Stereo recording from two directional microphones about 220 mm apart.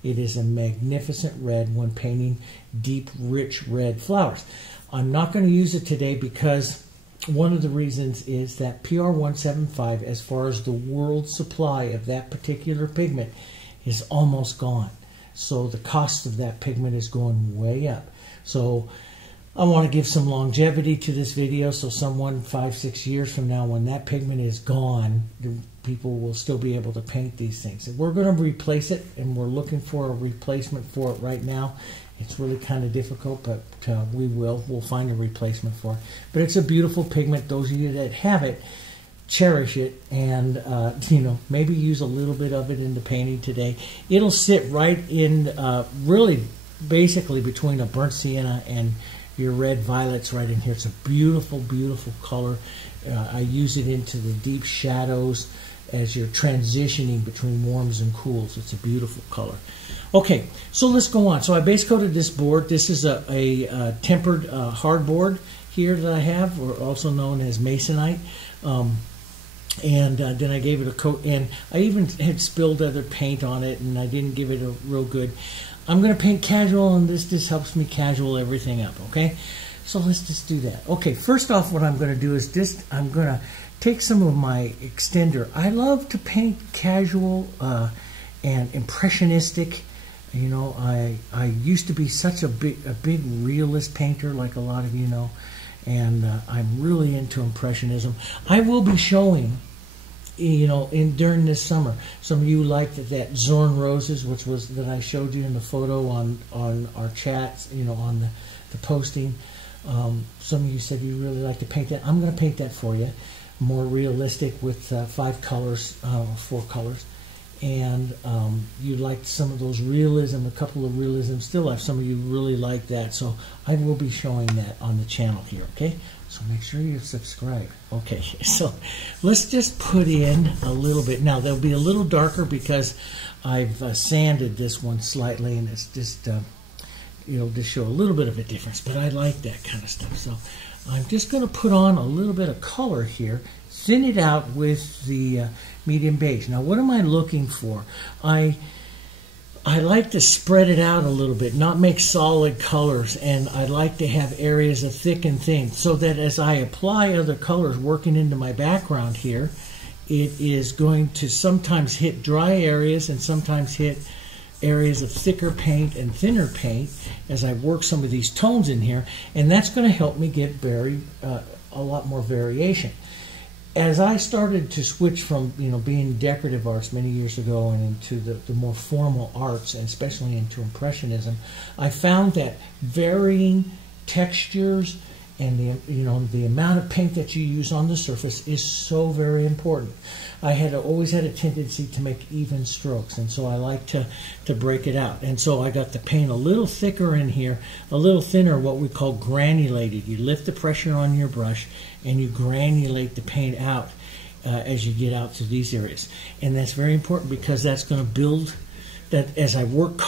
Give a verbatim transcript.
It is a magnificent red when painting deep, rich red flowers. I'm not going to use it today because one of the reasons is that P R one seventy-five, as far as the world supply of that particular pigment, is almost gone. So the cost of that pigment is going way up. So I want to give some longevity to this video, so someone five, six years from now, when that pigment is gone, people will still be able to paint these things. And we're going to replace it, and we're looking for a replacement for it right now. It's really kind of difficult, but uh, we will. We'll find a replacement for it. But it's a beautiful pigment. Those of you that have it, cherish it, and uh, you know, maybe use a little bit of it in the painting today. It'll sit right in, uh, really, basically between a burnt sienna and your red violets right in here. It's a beautiful, beautiful color. Uh, I use it into the deep shadows as you're transitioning between warms and cools. It's a beautiful color. Okay, so let's go on. So I base coated this board. This is a, a, a tempered uh, hardboard here that I have, or also known as masonite. Um, and uh, then I gave it a coat, and I even had spilled other paint on it, and I didn't give it a real good. I'm going to paint casual, and this just helps me casual everything up, okay? So let's just do that. Okay, first off, what I'm going to do is just, I'm going to take some of my extender. I love to paint casual uh, and impressionistic. You know, I I used to be such a big, a big realist painter, like a lot of you know, and uh, I'm really into Impressionism. I will be showing, you know, in during this summer. Some of you liked that Zorn Roses, which was that I showed you in the photo on on our chats, you know, on the, the posting. Um, some of you said you really like to paint that. I'm going to paint that for you, more realistic with uh, five colors, uh, four colors. And um, you liked some of those realism, a couple of realism still life. Some of you really like that, so I will be showing that on the channel here, okay? So make sure you subscribe. Okay, so let's just put in a little bit. Now, they'll be a little darker because I've uh, sanded this one slightly, and it's just, uh, it'll just show a little bit of a difference, but I like that kind of stuff. So I'm just going to put on a little bit of color here, thin it out with the uh, medium beige. Now, what am I looking for? I I like to spread it out a little bit, not make solid colors, and I like to have areas of thick and thin, so that as I apply other colors working into my background here, it is going to sometimes hit dry areas and sometimes hit areas of thicker paint and thinner paint as I work some of these tones in here, and that's going to help me get very uh, a lot more variation. As I started to switch from, you know, being decorative arts many years ago and into the, the more formal arts, and especially into Impressionism, I found that varying textures and the, you know, the amount of paint that you use on the surface is so very important. I had always had a tendency to make even strokes, and so I like to, to break it out. And so I got the paint a little thicker in here, a little thinner, what we call granulated. You lift the pressure on your brush and you granulate the paint out uh, as you get out to these areas. And that's very important because that's going to build, that as I work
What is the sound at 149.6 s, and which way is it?
Speech, 30° right (ahead or behind).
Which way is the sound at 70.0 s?
25° right (ahead or behind).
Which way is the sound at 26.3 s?
25° right (ahead or behind).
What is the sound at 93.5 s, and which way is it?
Speech, 15° right (ahead or behind).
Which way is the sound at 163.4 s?
30° right (ahead or behind).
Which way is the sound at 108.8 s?
25° right (ahead or behind).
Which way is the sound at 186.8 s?
20° right (ahead or behind).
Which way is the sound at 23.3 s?
25° right (ahead or behind).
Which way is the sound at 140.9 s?
30° right (ahead or behind).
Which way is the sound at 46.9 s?
20° right (ahead or behind).